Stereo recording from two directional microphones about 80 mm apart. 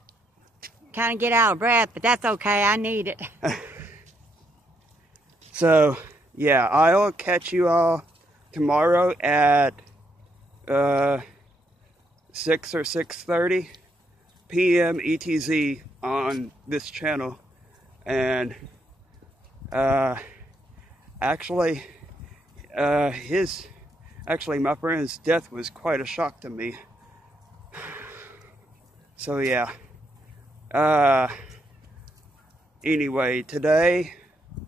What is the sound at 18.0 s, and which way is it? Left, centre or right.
Speech, centre.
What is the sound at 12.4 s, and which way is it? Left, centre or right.
Speech, centre.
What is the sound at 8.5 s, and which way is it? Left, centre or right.
Speech, centre.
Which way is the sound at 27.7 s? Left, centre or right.
Right.